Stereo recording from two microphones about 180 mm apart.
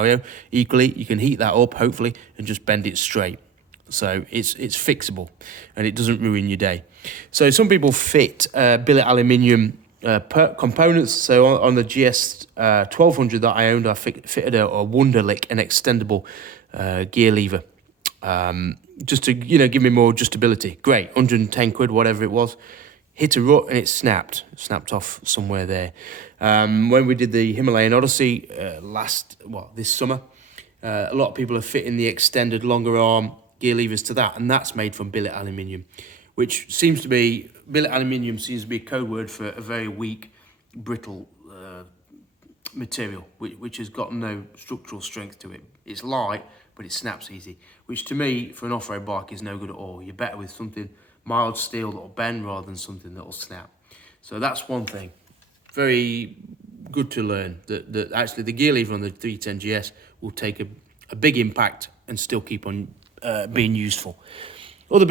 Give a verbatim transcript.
Equally, you can heat that up, hopefully, and just bend it straight. So it's it's fixable, and it doesn't ruin your day. So some people fit uh, billet aluminium uh, per components. So on, on the G S uh, twelve hundred that I owned, I fit, fitted a, a Wunderlich, an extendable uh, gear lever, um, just to you know give me more adjustability. Great, one hundred and ten quid, whatever it was. Hit a rut and it snapped, snapped off somewhere there. Um, when we did the Himalayan Odyssey uh, last, well, this summer, uh, a lot of people are fitting the extended longer arm gear levers to that, and that's made from billet aluminium, which seems to be, billet aluminium seems to be a code word for a very weak, brittle uh, material, which, which has got no structural strength to it. It's light, but it snaps easy, which to me, for an off-road bike, is no good at all. You're better with something mild steel that'll bend rather than something that'll snap. So that's one thing. Very good to learn that, that actually the gear lever on the three ten G S will take a, a big impact and still keep on uh, being useful. Other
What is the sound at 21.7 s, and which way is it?
Speech, 45° right (ahead or behind).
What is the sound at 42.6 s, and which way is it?
Speech, 5° left (ahead or behind).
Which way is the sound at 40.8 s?
Centre (ahead or behind).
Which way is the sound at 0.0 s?
45° right (ahead or behind).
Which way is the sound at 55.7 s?
60° right (ahead or behind).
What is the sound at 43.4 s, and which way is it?
Speech, centre (ahead or behind).